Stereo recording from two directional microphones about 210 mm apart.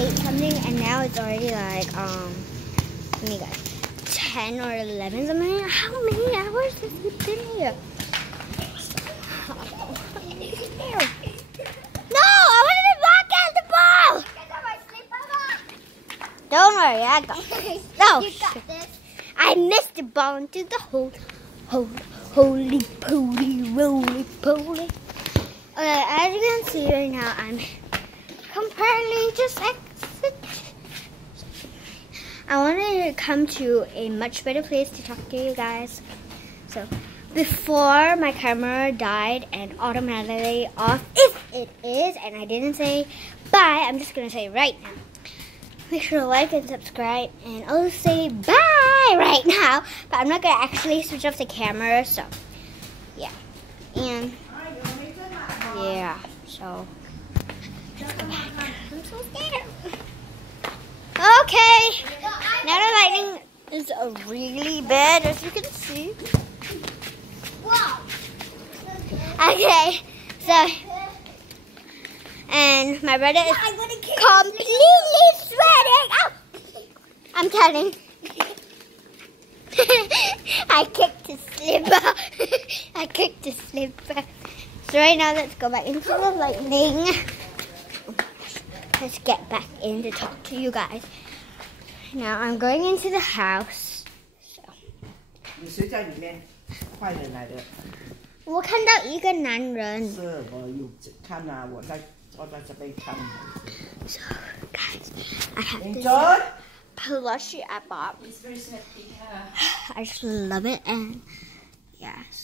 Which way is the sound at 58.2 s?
5° right (ahead or behind).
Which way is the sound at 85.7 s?
15° left (ahead or behind).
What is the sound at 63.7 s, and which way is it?
A woman's voice, 25° right (ahead or behind).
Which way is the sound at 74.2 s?
10° left (ahead or behind).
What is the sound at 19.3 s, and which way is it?
Speech, 5° right (ahead or behind).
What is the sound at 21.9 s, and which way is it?
Babbling, 5° left (ahead or behind).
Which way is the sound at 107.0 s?
5° left (ahead or behind).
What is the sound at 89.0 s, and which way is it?
A child's voice, 5° right (ahead or behind).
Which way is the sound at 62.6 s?
5° right (ahead or behind).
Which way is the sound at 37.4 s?
5° right (ahead or behind).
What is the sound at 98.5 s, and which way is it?
A child's voice, 15° right (ahead or behind).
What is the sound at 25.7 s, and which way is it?
Babbling, 5° right (ahead or behind).